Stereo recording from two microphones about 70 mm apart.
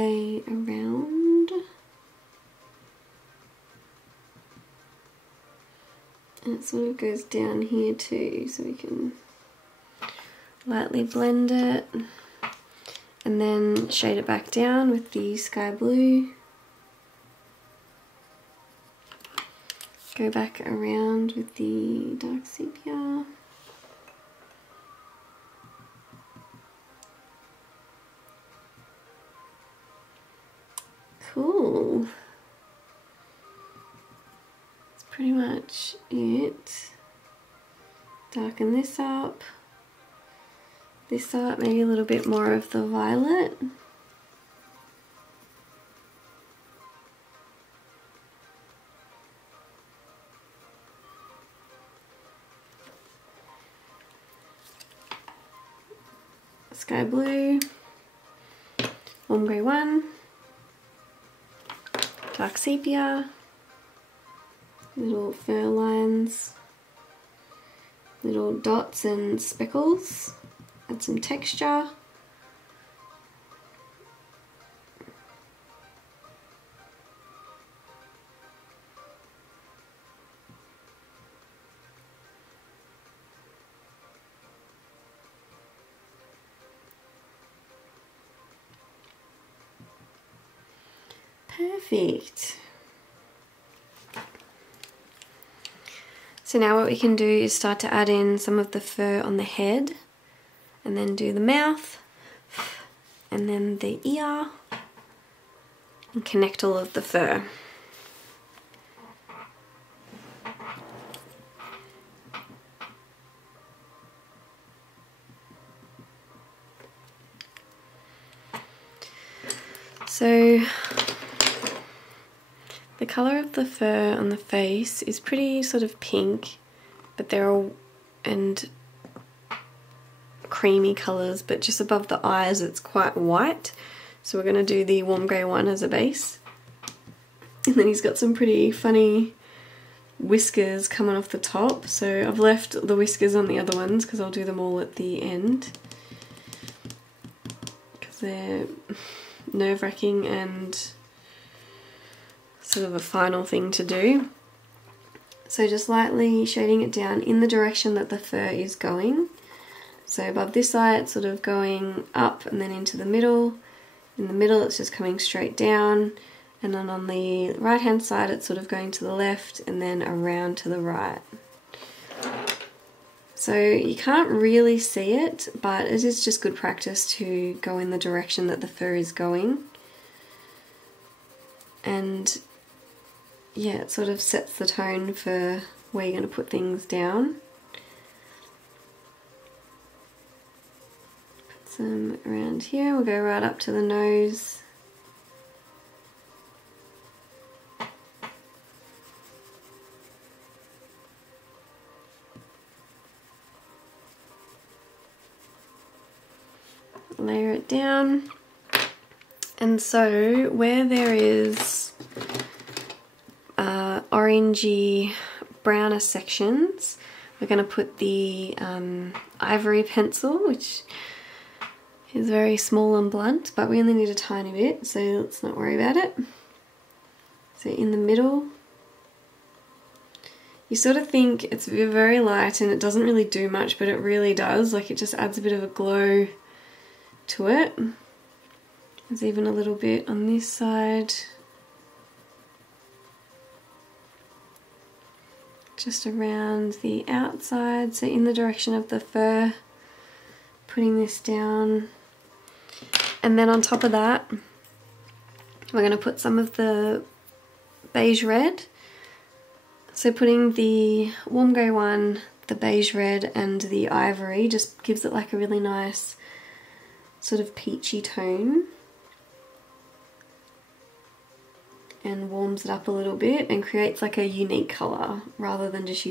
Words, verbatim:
around and it sort of goes down here too, so we can lightly blend it and then shade it back down with the sky blue. Go back around with the dark sepia. Cool. That's pretty much it. Darken this up. This up, maybe a little bit more of the violet. Sky blue, ombre one, dark sepia, little fur lines, little dots and speckles, add some texture. Perfect. So now what we can do is start to add in some of the fur on the head and then do the mouth and then the ear and connect all of the fur. So the colour of the fur on the face is pretty sort of pink, but they're all and creamy colours, but just above the eyes it's quite white. So we're going to do the warm grey one as a base. And then he's got some pretty funny whiskers coming off the top, so I've left the whiskers on the other ones because I'll do them all at the end because they're nerve-wracking and sort of a final thing to do. So just lightly shading it down in the direction that the fur is going. So above this eye it's sort of going up and then into the middle. In the middle it's just coming straight down, and then on the right hand side it's sort of going to the left and then around to the right. So you can't really see it, but it is just good practice to go in the direction that the fur is going. And yeah, it sort of sets the tone for where you're going to put things down. Put some around here, we'll go right up to the nose. Layer it down. And so where there is uh, orangey browner sections, we're going to put the um, ivory pencil, which is very small and blunt, but we only need a tiny bit, so let's not worry about it. So in the middle, you sort of think it's very light and it doesn't really do much, but it really does. Like, it just adds a bit of a glow to it. There's even a little bit on this side, just around the outside, so in the direction of the fur, putting this down. And then on top of that we're going to put some of the beige red, so putting the warm grey one, the beige red and the ivory just gives it like a really nice sort of peachy tone and warms it up a little bit and creates like a unique colour rather than just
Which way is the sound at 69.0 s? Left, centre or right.
Centre.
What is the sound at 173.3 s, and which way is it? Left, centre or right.
Speech, centre.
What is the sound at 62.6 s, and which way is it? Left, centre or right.
Speech, centre.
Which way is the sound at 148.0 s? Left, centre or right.
Centre.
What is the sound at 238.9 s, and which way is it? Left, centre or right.
Speech, centre.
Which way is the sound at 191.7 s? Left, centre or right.
Centre.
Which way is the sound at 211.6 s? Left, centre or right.
Centre.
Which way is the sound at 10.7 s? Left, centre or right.
Centre.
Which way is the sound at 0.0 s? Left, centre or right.
Centre.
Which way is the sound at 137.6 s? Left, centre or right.
Centre.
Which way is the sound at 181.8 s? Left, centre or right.
Centre.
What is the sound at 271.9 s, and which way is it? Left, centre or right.
Speech, centre.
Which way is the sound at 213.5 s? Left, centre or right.
Centre.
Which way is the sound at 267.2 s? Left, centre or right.
Centre.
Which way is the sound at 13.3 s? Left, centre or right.
Centre.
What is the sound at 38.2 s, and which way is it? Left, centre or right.
Speech, centre.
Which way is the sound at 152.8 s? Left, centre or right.
Centre.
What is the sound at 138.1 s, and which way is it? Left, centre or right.
Speech, centre.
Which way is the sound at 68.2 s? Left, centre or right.
Centre.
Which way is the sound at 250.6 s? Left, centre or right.
Centre.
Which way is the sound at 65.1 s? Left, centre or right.
Centre.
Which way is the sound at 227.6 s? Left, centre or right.
Centre.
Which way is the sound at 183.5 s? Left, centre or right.
Centre.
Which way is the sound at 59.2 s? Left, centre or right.
Right.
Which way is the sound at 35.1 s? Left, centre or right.
Centre.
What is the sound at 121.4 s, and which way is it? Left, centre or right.
Typewriter, left.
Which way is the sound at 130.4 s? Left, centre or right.
Centre.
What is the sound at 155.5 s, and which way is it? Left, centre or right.
Speech, centre.